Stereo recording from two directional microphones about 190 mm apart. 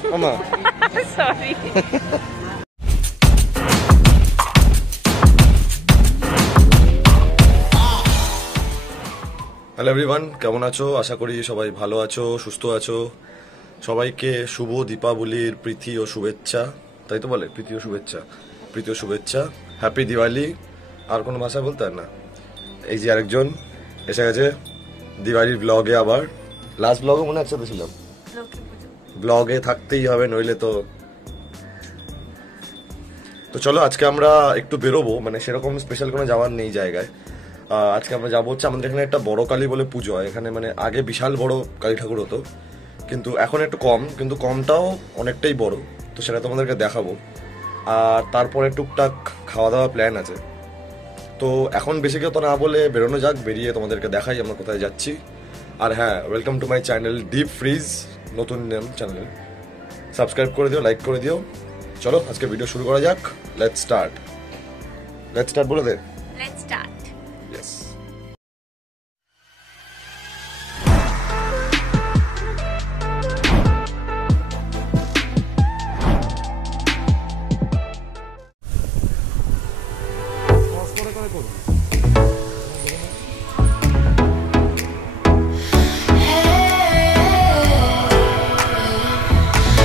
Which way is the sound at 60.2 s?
Centre (ahead or behind).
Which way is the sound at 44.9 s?
Centre (ahead or behind).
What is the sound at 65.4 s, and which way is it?
A man's voice, centre (ahead or behind).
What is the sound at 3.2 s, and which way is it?
Music, centre (ahead or behind).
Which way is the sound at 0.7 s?
Centre (ahead or behind).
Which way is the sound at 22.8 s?
10° left (ahead or behind).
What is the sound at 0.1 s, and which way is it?
Speech, 15° left (ahead or behind).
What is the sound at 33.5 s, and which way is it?
A man's voice, 5° left (ahead or behind).